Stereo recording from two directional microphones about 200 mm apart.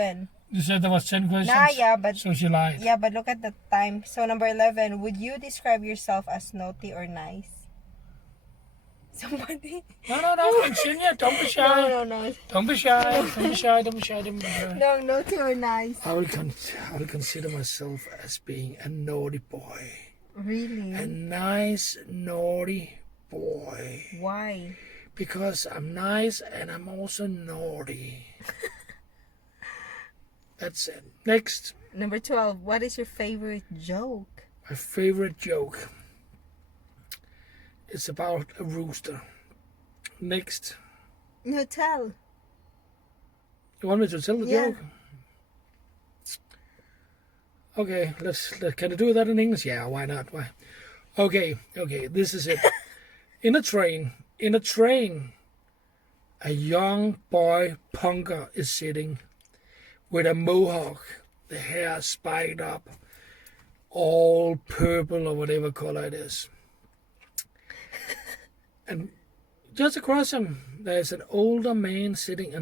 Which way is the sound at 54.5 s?
10° right (ahead or behind).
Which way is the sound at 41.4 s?
30° left (ahead or behind).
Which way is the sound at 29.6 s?
30° left (ahead or behind).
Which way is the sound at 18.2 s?
15° right (ahead or behind).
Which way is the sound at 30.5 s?
15° right (ahead or behind).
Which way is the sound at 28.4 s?
30° left (ahead or behind).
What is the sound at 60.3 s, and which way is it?
Speech, 10° right (ahead or behind).